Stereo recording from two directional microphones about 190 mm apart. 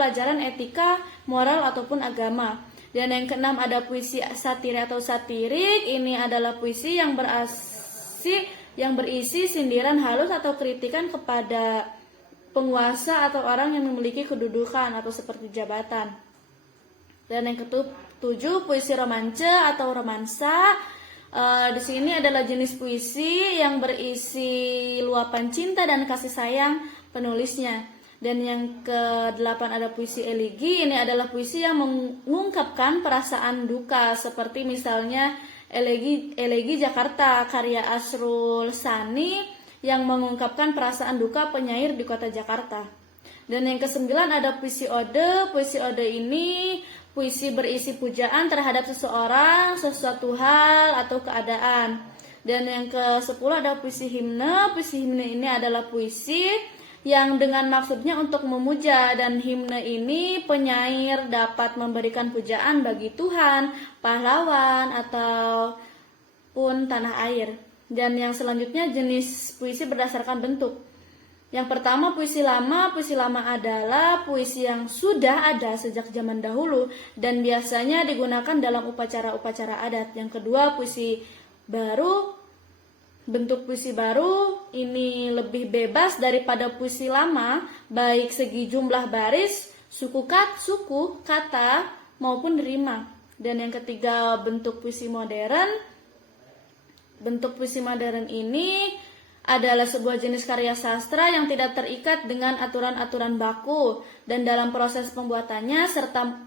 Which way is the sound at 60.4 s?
35° left (ahead or behind).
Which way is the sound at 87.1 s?
35° left (ahead or behind).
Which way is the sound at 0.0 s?
40° left (ahead or behind).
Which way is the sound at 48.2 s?
35° left (ahead or behind).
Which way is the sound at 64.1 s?
35° left (ahead or behind).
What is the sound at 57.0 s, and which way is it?
A woman's voice, 40° left (ahead or behind).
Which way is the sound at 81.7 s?
40° left (ahead or behind).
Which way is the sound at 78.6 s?
35° left (ahead or behind).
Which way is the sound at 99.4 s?
35° left (ahead or behind).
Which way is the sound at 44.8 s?
40° left (ahead or behind).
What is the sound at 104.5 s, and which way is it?
A woman's voice, 35° left (ahead or behind).